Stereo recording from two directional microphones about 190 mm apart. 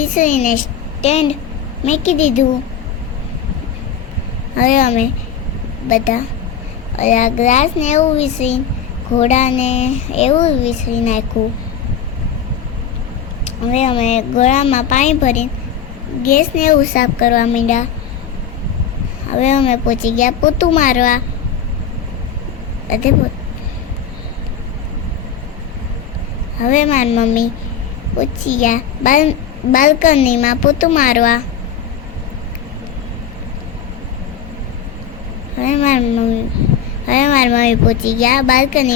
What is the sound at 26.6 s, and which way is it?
A woman's voice, 40° left (ahead or behind).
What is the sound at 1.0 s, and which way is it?
A child's voice, 35° left (ahead or behind).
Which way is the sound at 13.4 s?
35° left (ahead or behind).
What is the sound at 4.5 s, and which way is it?
A child's voice, 45° left (ahead or behind).